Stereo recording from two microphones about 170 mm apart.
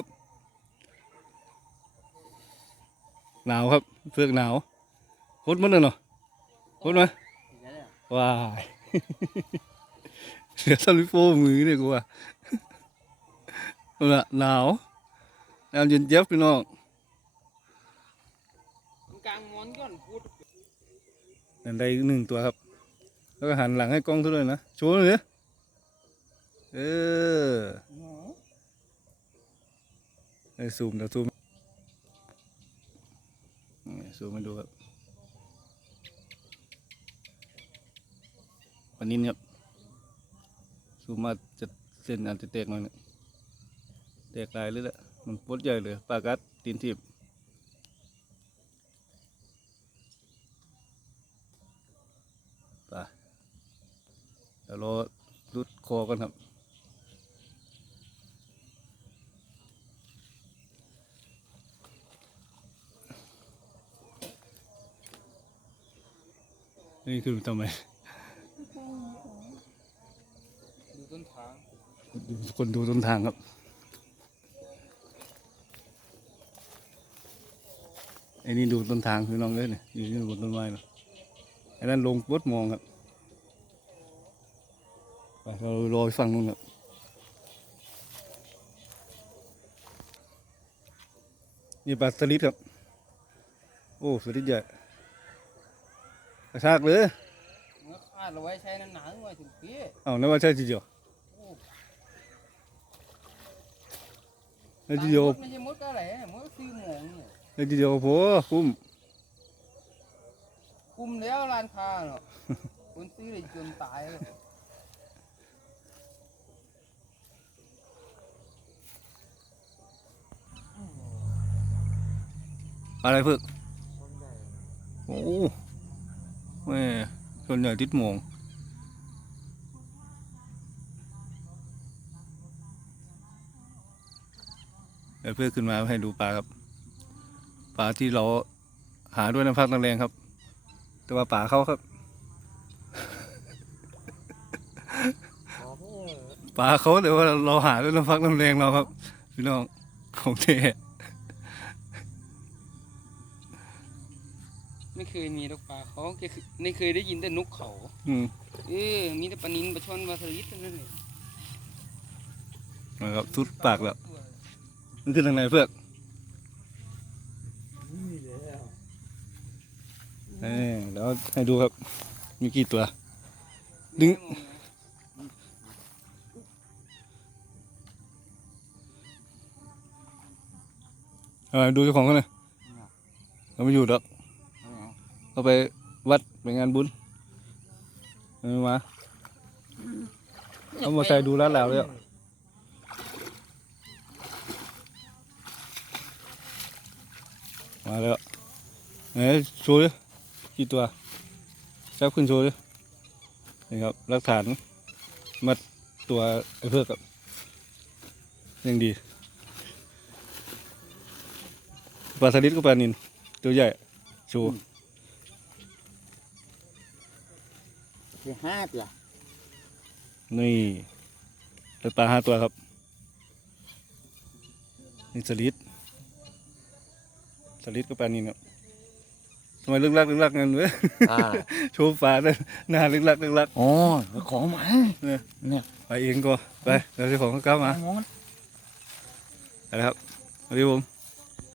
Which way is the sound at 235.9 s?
10° left (ahead or behind).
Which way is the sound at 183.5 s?
20° left (ahead or behind).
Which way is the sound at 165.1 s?
30° left (ahead or behind).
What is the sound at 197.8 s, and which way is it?
Speech, 25° left (ahead or behind).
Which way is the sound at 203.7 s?
25° left (ahead or behind).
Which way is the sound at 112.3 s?
20° left (ahead or behind).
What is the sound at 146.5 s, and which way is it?
A man's voice, 10° left (ahead or behind).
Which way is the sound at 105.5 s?
35° left (ahead or behind).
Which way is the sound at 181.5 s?
25° left (ahead or behind).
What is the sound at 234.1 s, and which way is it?
Speech, 30° left (ahead or behind).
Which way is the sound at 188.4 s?
30° left (ahead or behind).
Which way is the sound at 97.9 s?
35° left (ahead or behind).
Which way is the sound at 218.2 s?
35° left (ahead or behind).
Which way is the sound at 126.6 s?
5° left (ahead or behind).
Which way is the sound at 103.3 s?
Centre (ahead or behind).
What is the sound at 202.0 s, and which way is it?
Speech, 25° left (ahead or behind).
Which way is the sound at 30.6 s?
15° left (ahead or behind).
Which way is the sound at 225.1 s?
20° left (ahead or behind).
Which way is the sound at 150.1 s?
5° left (ahead or behind).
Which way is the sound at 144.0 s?
20° left (ahead or behind).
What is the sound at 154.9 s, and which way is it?
Speech, 50° left (ahead or behind).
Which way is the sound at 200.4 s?
30° left (ahead or behind).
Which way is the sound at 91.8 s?
15° left (ahead or behind).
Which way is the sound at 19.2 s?
90° left.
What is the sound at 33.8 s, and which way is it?
Cricket, 5° right (ahead or behind).